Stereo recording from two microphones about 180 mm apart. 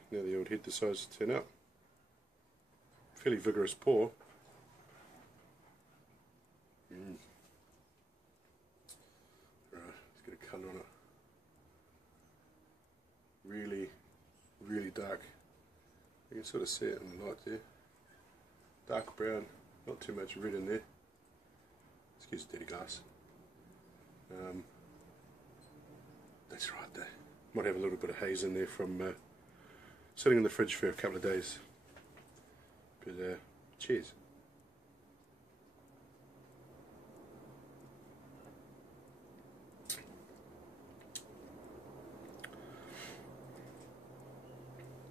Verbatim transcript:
Now the old head decides to turn out. Fairly vigorous pour. Mm. Right, let's get a colour on it. Really, really dark. You can sort of see it in the light there. Dark brown, not too much red in there. Excuse dirty glass. Um, that's right there. Might have a little bit of haze in there from uh, sitting in the fridge for a couple of days. But uh, cheers.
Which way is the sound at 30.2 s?
5° left (ahead or behind).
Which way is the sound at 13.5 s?
15° left (ahead or behind).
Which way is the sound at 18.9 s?
15° left (ahead or behind).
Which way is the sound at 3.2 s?
5° left (ahead or behind).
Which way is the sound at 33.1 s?
5° left (ahead or behind).